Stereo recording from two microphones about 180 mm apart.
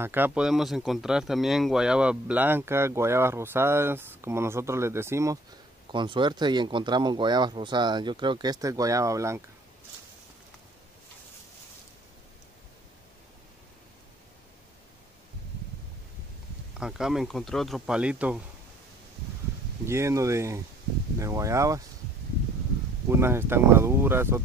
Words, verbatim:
Acá podemos encontrar también guayabas blancas, guayabas rosadas, como nosotros les decimos, con suerte y encontramos guayabas rosadas. Yo creo que esta es guayaba blanca. Acá me encontré otro palito lleno de, de guayabas. Unas están maduras, otras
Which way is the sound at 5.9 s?
25° right (ahead or behind).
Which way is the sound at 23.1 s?
15° right (ahead or behind).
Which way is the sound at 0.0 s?
10° right (ahead or behind).